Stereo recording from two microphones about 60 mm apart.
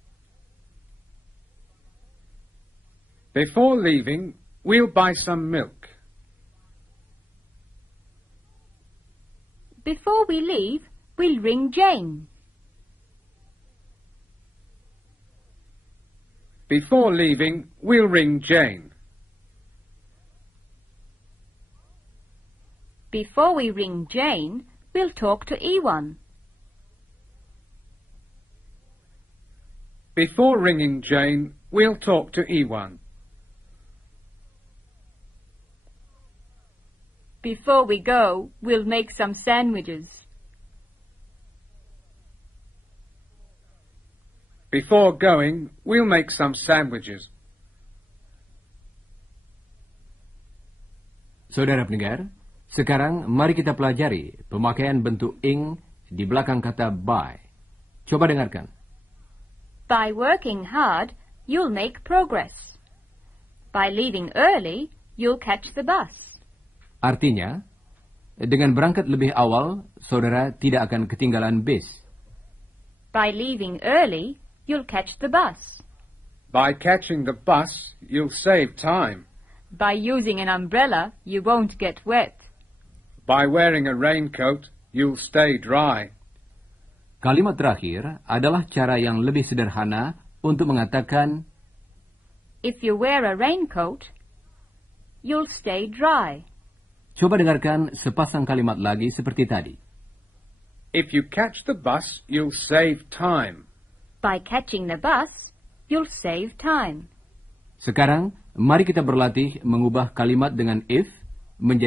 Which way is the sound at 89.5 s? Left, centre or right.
Right.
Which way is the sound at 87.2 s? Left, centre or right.
Right.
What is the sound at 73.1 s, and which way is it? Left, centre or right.
Speech, right.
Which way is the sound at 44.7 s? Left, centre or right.
Right.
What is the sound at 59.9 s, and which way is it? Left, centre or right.
A woman's voice, right.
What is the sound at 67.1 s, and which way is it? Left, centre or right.
Speech, right.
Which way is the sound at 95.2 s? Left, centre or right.
Right.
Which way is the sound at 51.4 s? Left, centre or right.
Right.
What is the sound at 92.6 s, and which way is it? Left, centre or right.
Speech, right.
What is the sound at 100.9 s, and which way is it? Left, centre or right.
Speech, right.